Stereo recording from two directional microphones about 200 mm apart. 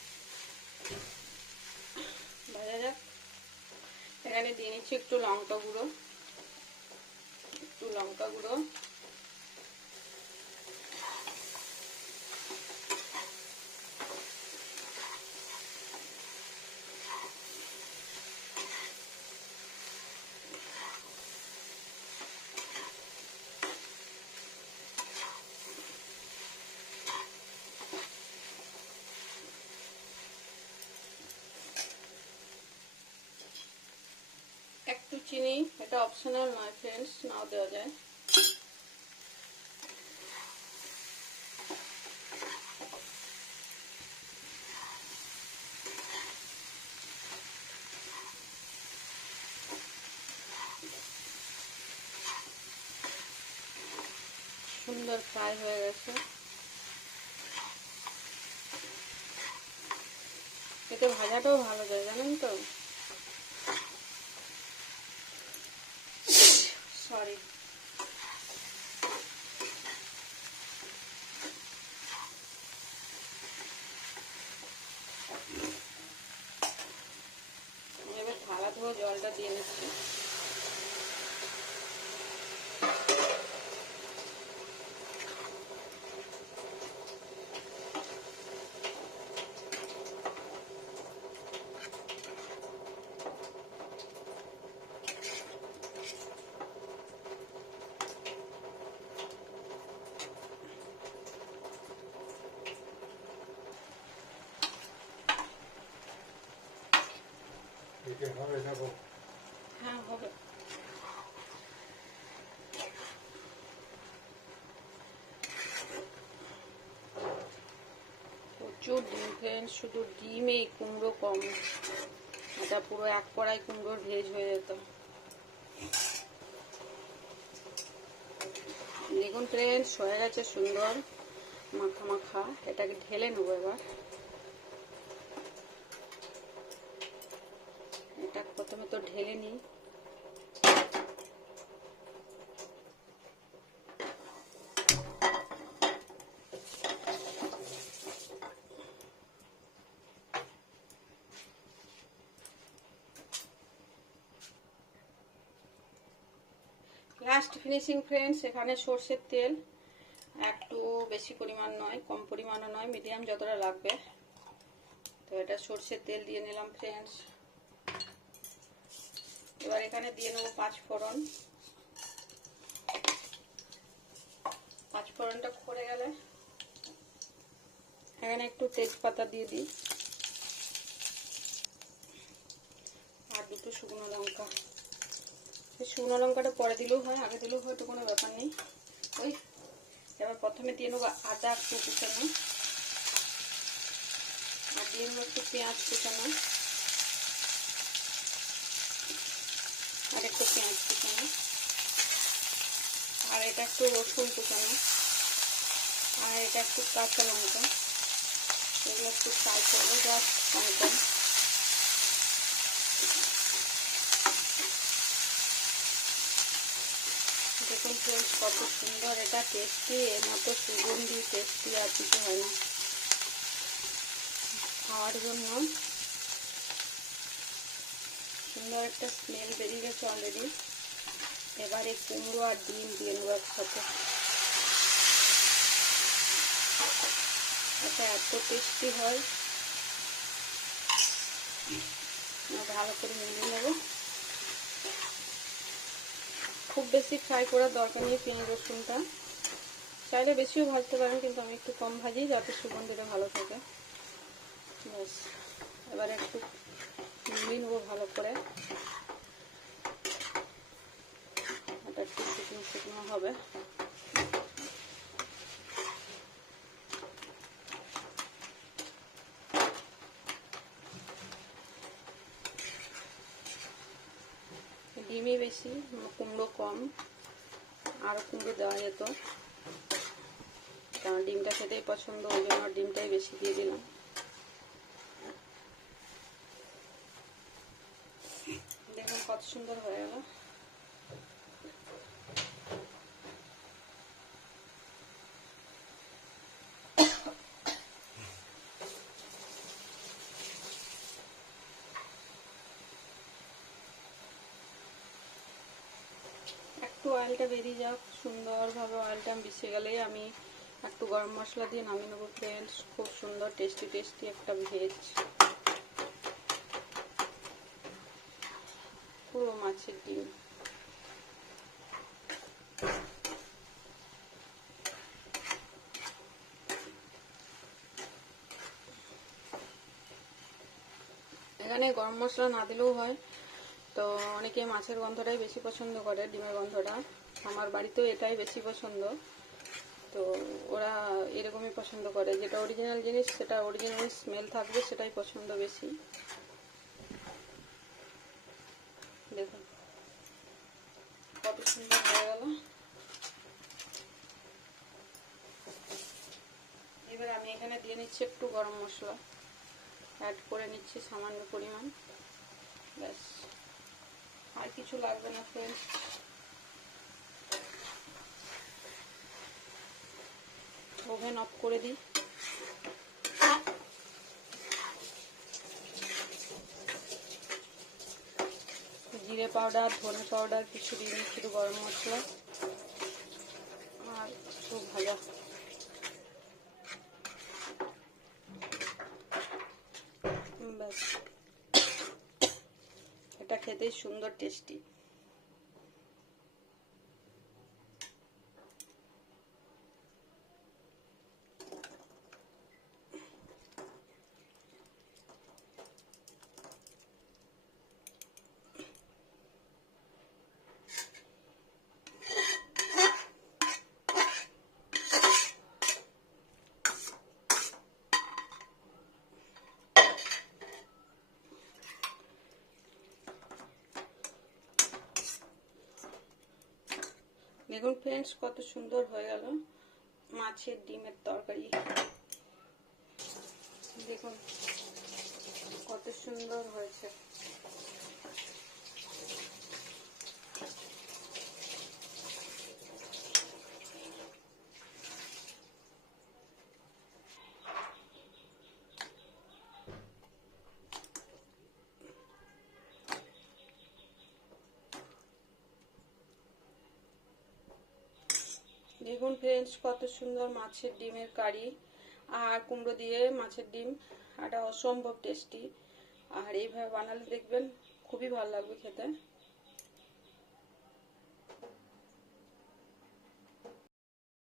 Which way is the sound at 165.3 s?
35° right (ahead or behind).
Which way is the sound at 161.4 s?
35° right (ahead or behind).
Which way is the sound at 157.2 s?
30° right (ahead or behind).